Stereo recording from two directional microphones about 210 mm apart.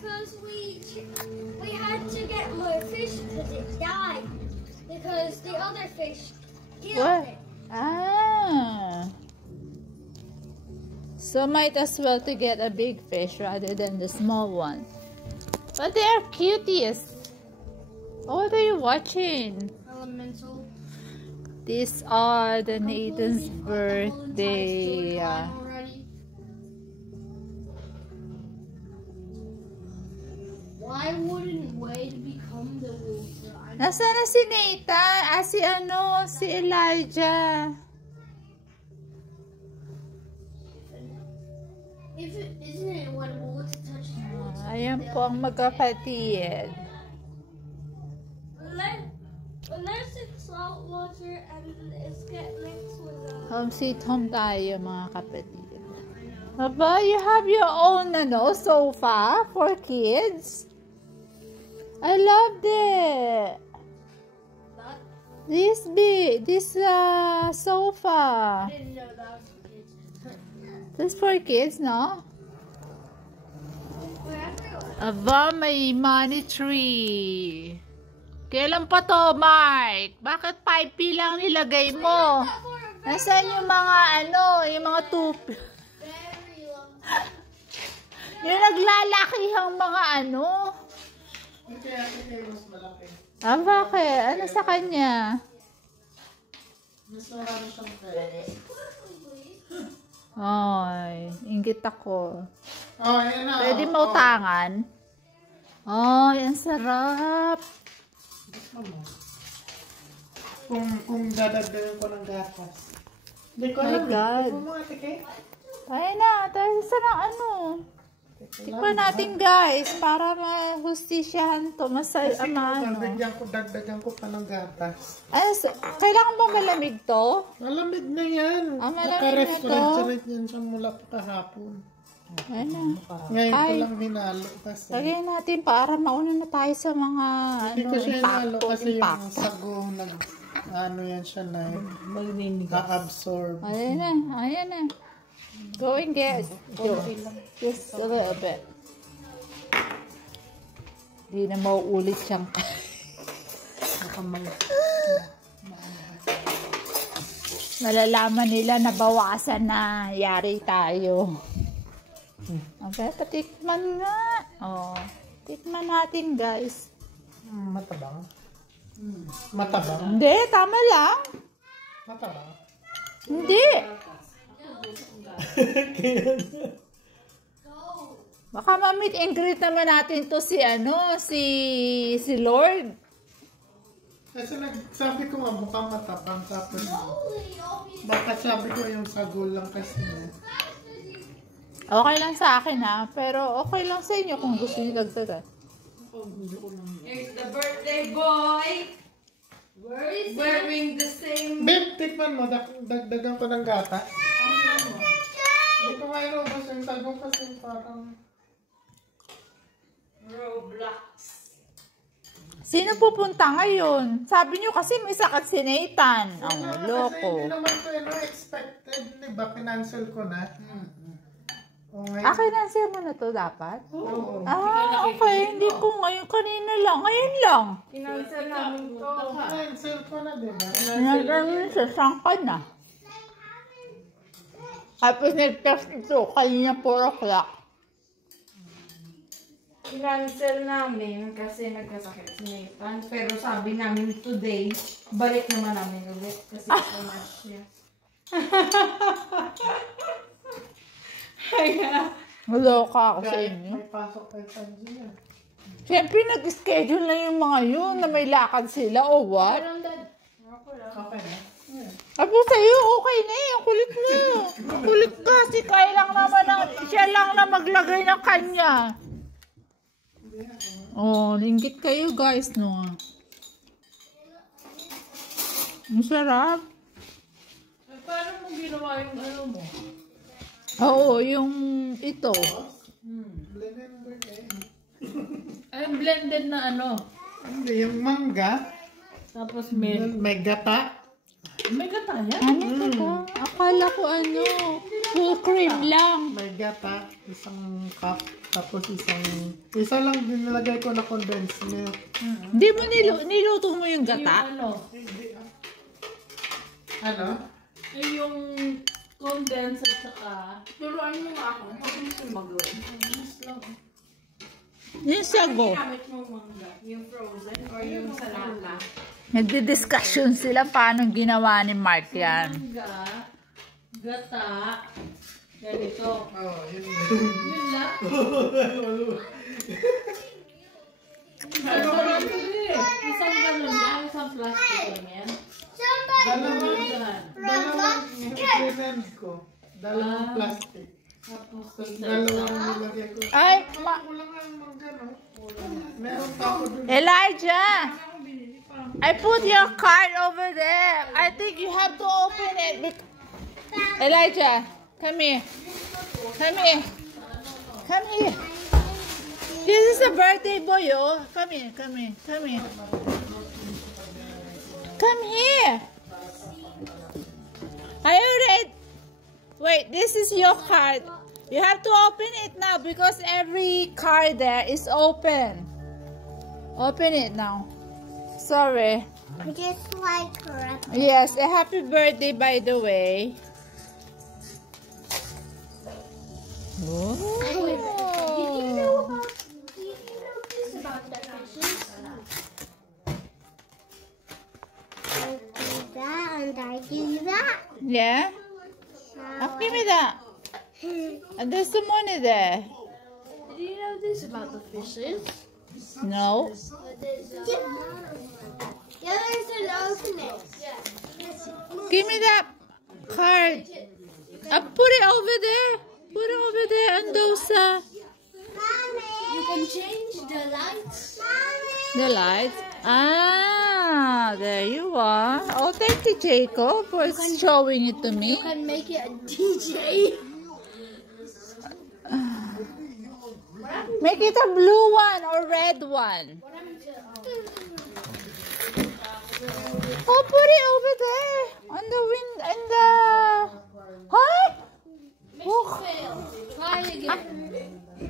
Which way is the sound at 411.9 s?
35° left (ahead or behind).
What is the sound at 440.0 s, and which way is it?
Speech, 15° left (ahead or behind).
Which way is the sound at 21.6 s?
5° left (ahead or behind).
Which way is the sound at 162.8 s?
30° left (ahead or behind).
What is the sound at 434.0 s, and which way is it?
Speech, 10° left (ahead or behind).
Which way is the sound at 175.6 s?
30° left (ahead or behind).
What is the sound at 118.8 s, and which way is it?
A woman's voice, 5° left (ahead or behind).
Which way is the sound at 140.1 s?
40° left (ahead or behind).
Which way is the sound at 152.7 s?
20° left (ahead or behind).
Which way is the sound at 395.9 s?
10° left (ahead or behind).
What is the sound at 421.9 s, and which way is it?
A woman's voice, 25° left (ahead or behind).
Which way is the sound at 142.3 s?
25° left (ahead or behind).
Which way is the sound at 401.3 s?
30° left (ahead or behind).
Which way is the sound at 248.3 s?
15° left (ahead or behind).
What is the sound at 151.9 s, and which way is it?
Speech, 35° left (ahead or behind).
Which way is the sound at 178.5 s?
10° left (ahead or behind).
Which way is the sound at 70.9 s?
10° left (ahead or behind).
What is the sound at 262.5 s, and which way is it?
Speech, 20° left (ahead or behind).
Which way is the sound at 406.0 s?
30° left (ahead or behind).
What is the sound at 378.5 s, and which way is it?
A child's voice, 10° left (ahead or behind).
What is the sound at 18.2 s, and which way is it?
Speech, centre (ahead or behind).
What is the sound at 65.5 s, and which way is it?
Speech, 15° left (ahead or behind).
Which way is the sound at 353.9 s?
20° left (ahead or behind).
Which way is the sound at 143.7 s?
40° left (ahead or behind).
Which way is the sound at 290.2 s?
40° left (ahead or behind).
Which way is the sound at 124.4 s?
15° left (ahead or behind).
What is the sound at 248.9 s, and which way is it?
Speech, 30° left (ahead or behind).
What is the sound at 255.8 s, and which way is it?
A woman's voice, 20° left (ahead or behind).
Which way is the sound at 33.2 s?
20° left (ahead or behind).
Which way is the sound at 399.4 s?
25° left (ahead or behind).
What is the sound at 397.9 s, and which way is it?
A woman's voice, 35° left (ahead or behind).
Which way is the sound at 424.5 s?
10° left (ahead or behind).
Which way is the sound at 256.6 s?
25° left (ahead or behind).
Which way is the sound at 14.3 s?
5° left (ahead or behind).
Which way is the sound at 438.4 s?
55° right (ahead or behind).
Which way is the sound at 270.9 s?
15° left (ahead or behind).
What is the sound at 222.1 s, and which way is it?
A child's voice, 5° left (ahead or behind).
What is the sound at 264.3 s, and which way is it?
A child's voice, 50° left (ahead or behind).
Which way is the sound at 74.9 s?
5° right (ahead or behind).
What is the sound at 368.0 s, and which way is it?
A woman's voice, 25° left (ahead or behind).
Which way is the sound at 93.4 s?
5° left (ahead or behind).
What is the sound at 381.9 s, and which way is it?
A woman's voice, 35° left (ahead or behind).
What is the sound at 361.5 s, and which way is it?
Speech, 90° left.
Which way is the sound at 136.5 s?
20° left (ahead or behind).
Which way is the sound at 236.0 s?
15° left (ahead or behind).